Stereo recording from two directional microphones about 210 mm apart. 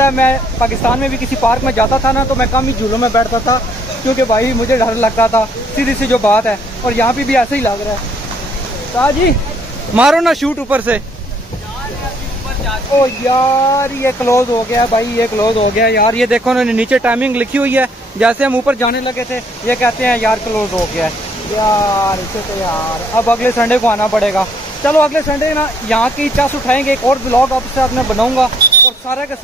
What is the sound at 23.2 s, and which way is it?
Speech, 10° left (ahead or behind).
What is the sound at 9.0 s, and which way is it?
Speech, 5° left (ahead or behind).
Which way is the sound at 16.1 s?
Centre (ahead or behind).